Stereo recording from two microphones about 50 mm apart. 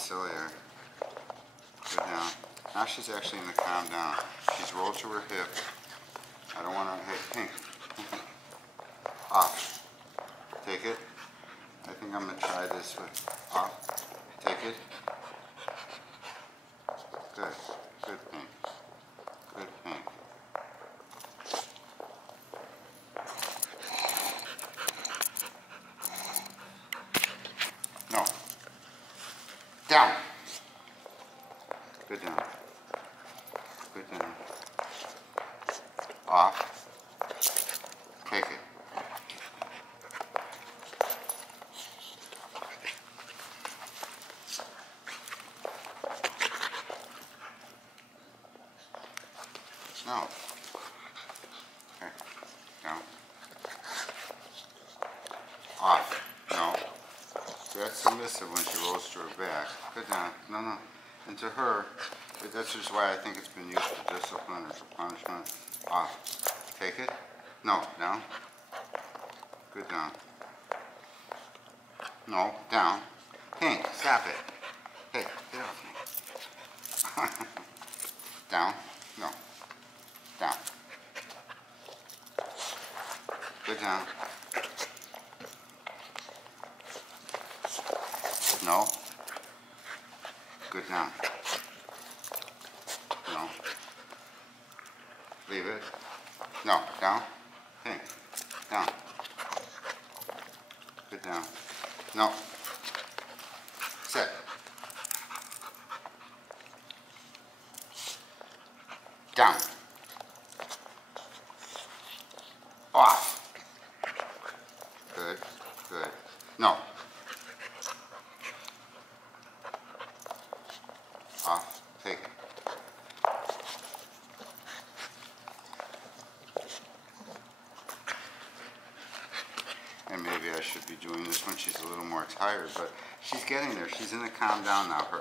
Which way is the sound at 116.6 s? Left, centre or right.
Centre.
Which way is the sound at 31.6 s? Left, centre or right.
Centre.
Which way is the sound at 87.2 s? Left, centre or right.
Centre.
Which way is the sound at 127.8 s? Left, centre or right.
Centre.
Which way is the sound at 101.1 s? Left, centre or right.
Centre.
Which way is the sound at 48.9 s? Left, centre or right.
Centre.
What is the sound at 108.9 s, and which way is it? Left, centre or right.
Dog, centre.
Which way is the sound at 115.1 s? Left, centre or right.
Centre.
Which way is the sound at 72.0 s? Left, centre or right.
Centre.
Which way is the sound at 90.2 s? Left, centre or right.
Centre.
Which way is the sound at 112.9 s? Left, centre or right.
Centre.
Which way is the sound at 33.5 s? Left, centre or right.
Centre.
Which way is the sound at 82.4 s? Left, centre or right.
Centre.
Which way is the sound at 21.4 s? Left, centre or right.
Centre.